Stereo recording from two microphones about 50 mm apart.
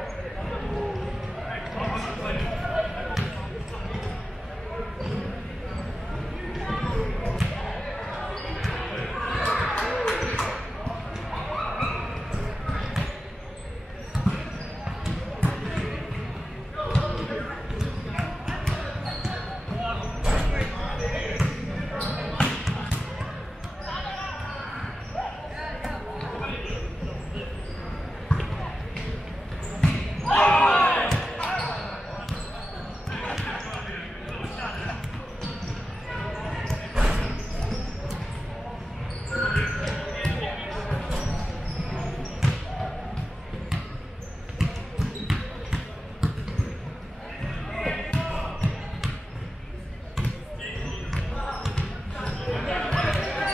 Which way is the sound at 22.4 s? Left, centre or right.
Centre.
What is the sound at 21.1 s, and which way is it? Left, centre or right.
Basketball bounce, centre.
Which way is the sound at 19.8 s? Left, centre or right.
Centre.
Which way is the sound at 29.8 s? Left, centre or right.
Centre.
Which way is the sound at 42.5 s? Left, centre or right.
Centre.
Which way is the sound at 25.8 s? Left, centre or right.
Centre.